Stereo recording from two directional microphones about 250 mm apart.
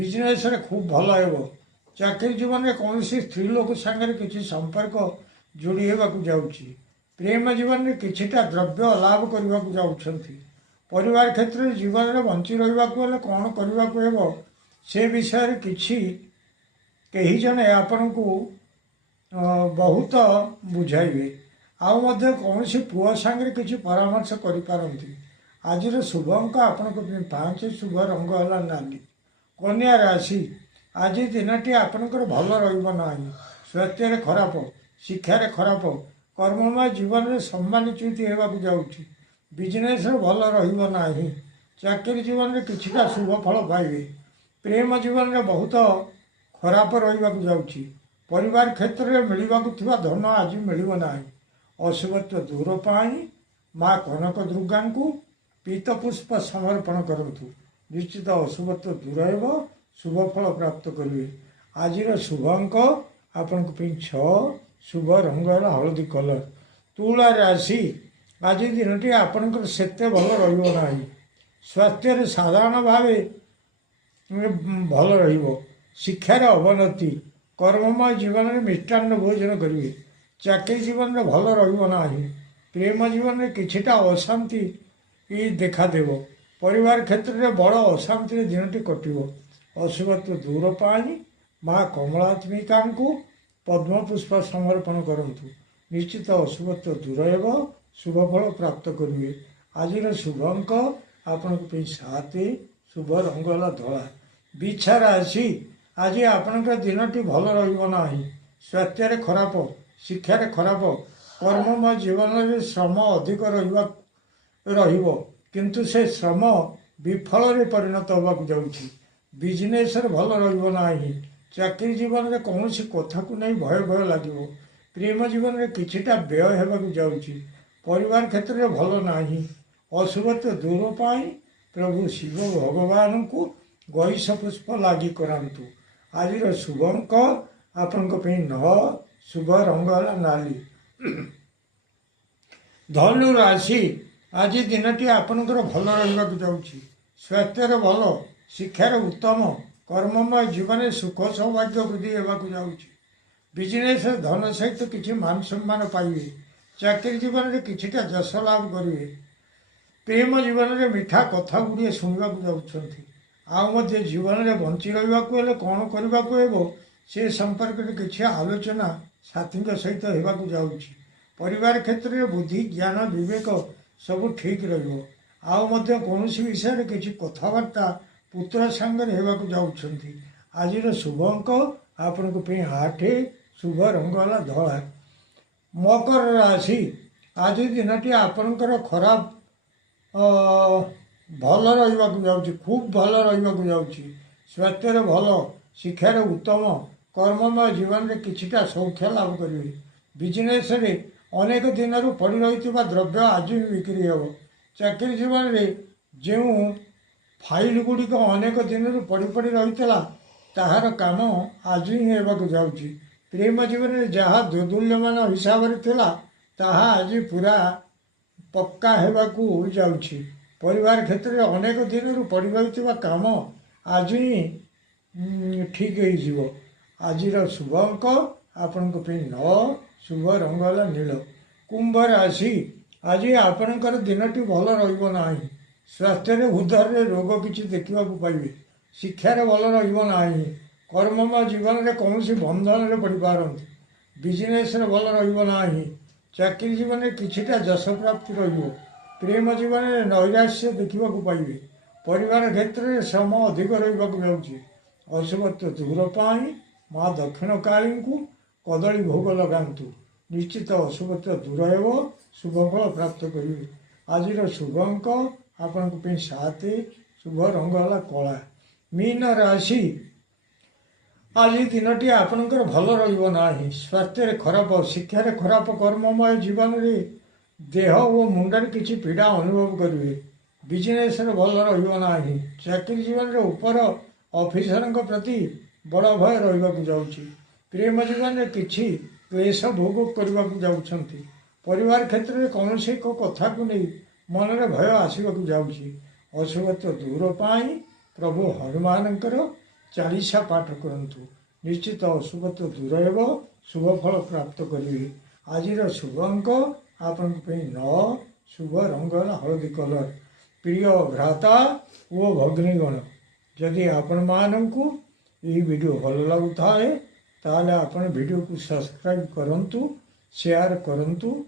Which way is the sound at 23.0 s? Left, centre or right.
Right.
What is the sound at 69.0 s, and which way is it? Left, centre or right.
Speech, right.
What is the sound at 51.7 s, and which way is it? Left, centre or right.
A man's voice, right.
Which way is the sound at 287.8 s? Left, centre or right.
Right.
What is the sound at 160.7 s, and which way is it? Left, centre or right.
A man's voice, right.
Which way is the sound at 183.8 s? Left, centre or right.
Right.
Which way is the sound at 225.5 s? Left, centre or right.
Right.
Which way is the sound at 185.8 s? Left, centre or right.
Right.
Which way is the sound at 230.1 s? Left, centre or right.
Right.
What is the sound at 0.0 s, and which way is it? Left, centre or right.
Speech, right.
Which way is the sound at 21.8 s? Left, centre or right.
Right.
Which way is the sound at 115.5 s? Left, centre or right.
Right.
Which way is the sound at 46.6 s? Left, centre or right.
Right.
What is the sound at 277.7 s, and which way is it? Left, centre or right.
Speech, right.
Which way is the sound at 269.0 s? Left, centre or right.
Right.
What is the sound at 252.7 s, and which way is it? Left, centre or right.
A man's voice, right.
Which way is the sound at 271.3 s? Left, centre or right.
Right.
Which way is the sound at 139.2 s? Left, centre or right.
Right.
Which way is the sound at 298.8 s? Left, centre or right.
Right.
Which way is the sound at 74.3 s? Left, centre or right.
Right.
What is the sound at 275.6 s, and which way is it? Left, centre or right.
Speech, right.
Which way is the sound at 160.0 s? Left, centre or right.
Right.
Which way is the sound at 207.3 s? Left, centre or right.
Right.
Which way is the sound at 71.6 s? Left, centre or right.
Right.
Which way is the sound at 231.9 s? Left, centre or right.
Right.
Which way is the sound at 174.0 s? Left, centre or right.
Right.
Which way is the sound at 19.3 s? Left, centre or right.
Right.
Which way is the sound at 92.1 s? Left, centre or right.
Right.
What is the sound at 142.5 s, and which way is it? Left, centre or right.
A man's voice, right.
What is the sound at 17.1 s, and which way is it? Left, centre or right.
Speech, right.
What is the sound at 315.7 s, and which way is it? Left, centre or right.
Speech, right.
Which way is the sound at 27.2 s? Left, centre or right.
Right.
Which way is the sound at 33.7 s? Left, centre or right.
Right.